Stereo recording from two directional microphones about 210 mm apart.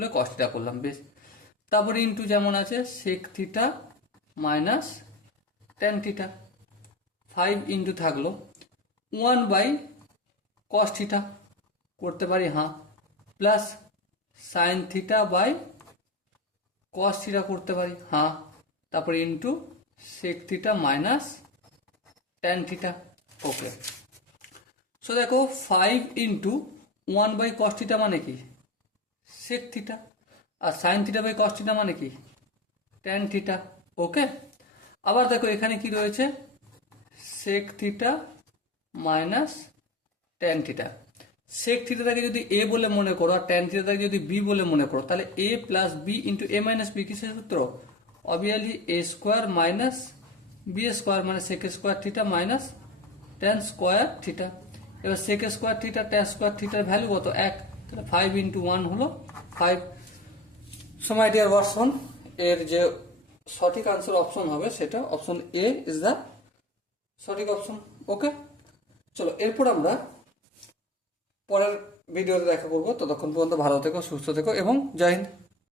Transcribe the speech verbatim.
cos theta করলাম বেশ। তারপরে ইনটু যেমন আছে sec theta minus tan theta, five into থাকলো ওয়ান বাই cos থিটা করতে পারি হ্যাঁ, plus sin theta by cos theta করতে পারি হ্যাঁ, তারপরে into sec theta minus tan theta. ওকে, সো দেখো five into one by cos theta মানে কি sec theta, R sin theta by cos theta মানে কি tan থিটা। ওকে, আবার দেখো এখানে কি রয়েছে sec theta minus tan theta. sec থিটাটাকে যদি a বলে মনে করো আর tan থিটাটাকে যদি b বলে মনে করো, তাহলে a plus b into a minus b কিসের সূত্র? Obviously a square minus b square মানে sec square theta minus tan square theta. এবার sec square theta tan square থিটার ভ্যালু কত? এক, তাহলে ফাইভ ইন্টু ওয়ান হলো five. So my dear version, এর যে সঠিক আনসার অপশন হবে সেটা অপশন এ ইজ দ্য সঠিক অপশন। ওকে, চলো এরপর আমরা পরের ভিডিওতে দেখা করবো। ততক্ষণ পর্যন্ত ভালো থেকো, সুস্থ থেকো এবং জয় হিন্দ।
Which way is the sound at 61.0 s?
10° left (ahead or behind).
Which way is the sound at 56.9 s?
40° left (ahead or behind).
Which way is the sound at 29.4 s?
40° left (ahead or behind).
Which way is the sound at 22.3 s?
40° left (ahead or behind).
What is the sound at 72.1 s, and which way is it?
Speech, 35° left (ahead or behind).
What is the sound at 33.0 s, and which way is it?
A woman's voice, 40° left (ahead or behind).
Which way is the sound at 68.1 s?
25° left (ahead or behind).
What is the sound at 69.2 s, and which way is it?
Speech, 35° left (ahead or behind).